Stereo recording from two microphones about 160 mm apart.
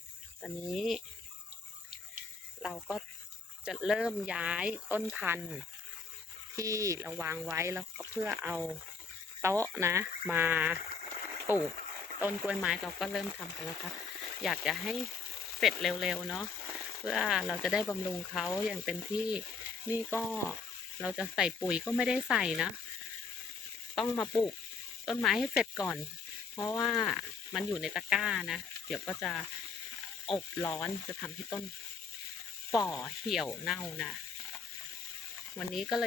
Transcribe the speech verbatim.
ตอนนี้เราก็จะเริ่มย้ายต้นพันธุ์ที่เราวางไว้แล้วก็เพื่อเอาโต๊ะนะมาปลูกต้นกล้วยไม้เราก็เริ่มทำกันแล้วค่ะอยากจะให้เสร็จเร็วๆเนาะเพื่อเราจะได้บำรุงเขาอย่างเต็มที่นี่ก็เราจะใส่ปุ๋ยก็ไม่ได้ใส่นะต้องมาปลูกต้นไม้ให้เสร็จก่อนเพราะว่ามันอยู่ในตะกร้านะเดี๋ยวก็จะอบร้อนจะทำให้ต้นฝ่อเหี่ยวเน่านะวันนี้ก็เลย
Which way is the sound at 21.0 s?
5° right (ahead or behind).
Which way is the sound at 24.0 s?
15° left (ahead or behind).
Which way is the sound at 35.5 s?
Centre (ahead or behind).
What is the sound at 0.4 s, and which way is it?
Speech, centre (ahead or behind).